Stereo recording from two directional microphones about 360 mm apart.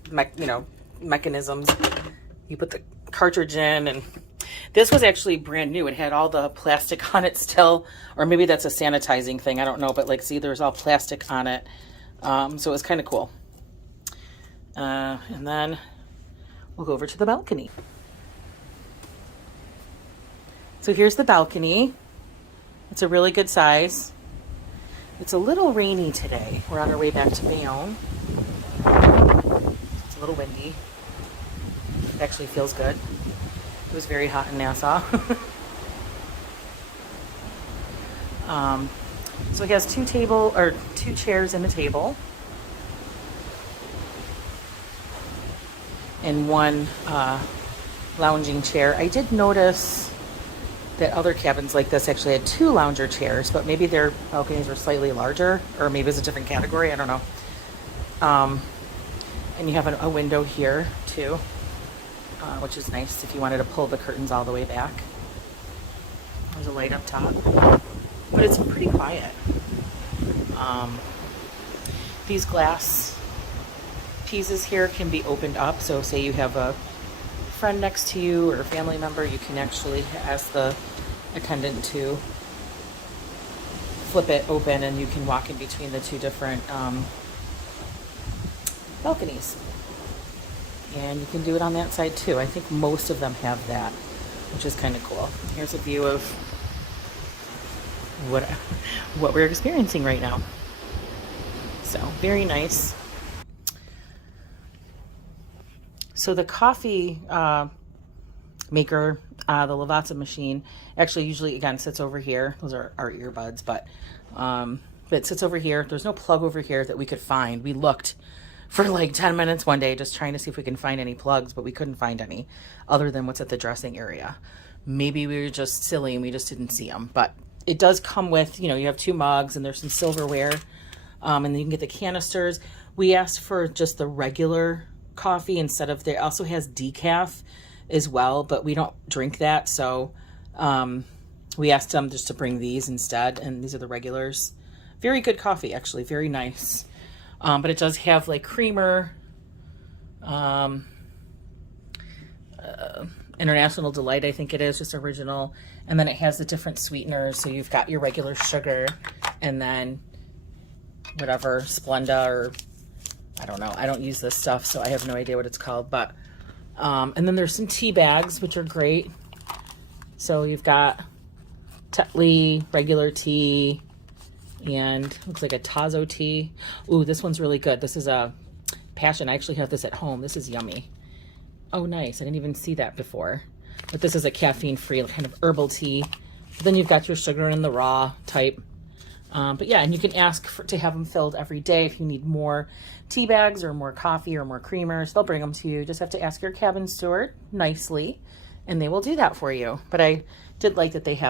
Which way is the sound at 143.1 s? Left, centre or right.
Centre.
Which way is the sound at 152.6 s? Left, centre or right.
Centre.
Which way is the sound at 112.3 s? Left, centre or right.
Centre.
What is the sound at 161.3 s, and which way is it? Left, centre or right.
Speech, centre.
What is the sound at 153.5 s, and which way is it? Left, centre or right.
Speech, centre.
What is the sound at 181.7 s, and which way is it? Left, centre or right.
Speech, centre.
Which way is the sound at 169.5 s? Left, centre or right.
Centre.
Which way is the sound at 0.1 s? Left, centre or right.
Centre.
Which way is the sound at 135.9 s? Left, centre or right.
Centre.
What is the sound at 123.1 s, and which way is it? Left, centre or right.
Speech, centre.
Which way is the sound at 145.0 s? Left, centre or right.
Centre.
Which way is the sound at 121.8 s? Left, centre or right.
Right.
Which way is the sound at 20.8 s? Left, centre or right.
Centre.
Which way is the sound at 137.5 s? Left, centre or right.
Centre.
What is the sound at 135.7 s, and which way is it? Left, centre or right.
Speech, centre.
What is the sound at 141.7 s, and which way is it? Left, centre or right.
Speech, centre.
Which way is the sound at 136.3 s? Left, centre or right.
Centre.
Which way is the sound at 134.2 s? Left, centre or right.
Centre.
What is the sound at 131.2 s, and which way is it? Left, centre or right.
Speech, centre.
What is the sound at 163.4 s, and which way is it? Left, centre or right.
Speech, centre.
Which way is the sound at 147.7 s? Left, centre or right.
Centre.